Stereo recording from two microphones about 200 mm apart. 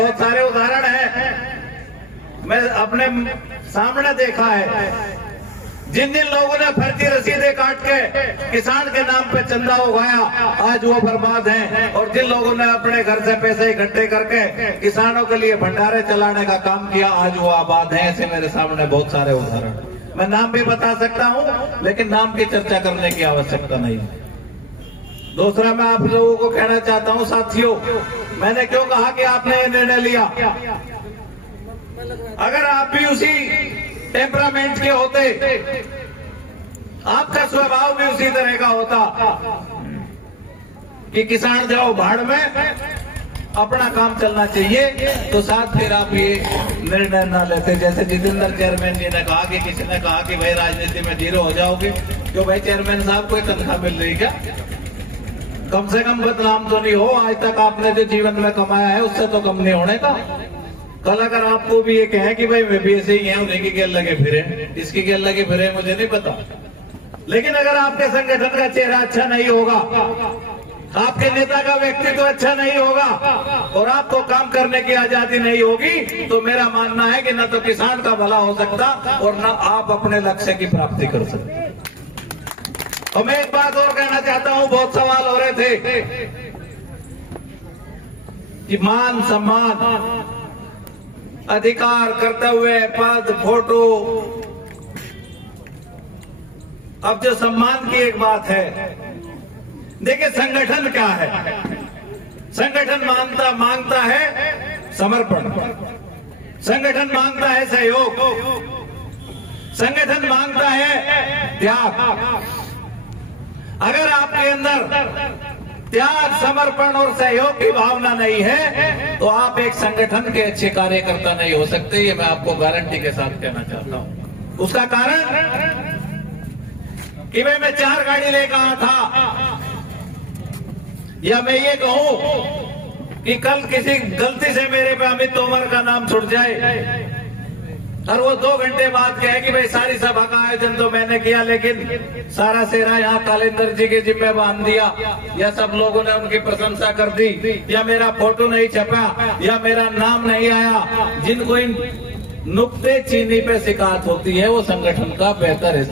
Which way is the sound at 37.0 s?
45° left (ahead or behind).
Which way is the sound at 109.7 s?
45° left (ahead or behind).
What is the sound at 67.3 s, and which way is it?
A man's voice, 45° left (ahead or behind).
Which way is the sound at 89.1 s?
45° left (ahead or behind).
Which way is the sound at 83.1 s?
45° left (ahead or behind).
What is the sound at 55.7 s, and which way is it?
A man's voice, 45° left (ahead or behind).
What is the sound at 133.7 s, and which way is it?
Speech, 45° left (ahead or behind).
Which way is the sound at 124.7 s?
40° left (ahead or behind).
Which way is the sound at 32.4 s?
45° left (ahead or behind).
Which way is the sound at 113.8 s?
45° left (ahead or behind).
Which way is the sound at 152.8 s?
40° left (ahead or behind).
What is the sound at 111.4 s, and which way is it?
A man's voice, 45° left (ahead or behind).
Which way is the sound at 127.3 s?
45° left (ahead or behind).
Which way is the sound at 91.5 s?
45° left (ahead or behind).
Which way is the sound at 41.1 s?
45° left (ahead or behind).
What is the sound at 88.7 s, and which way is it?
A man's voice, 45° left (ahead or behind).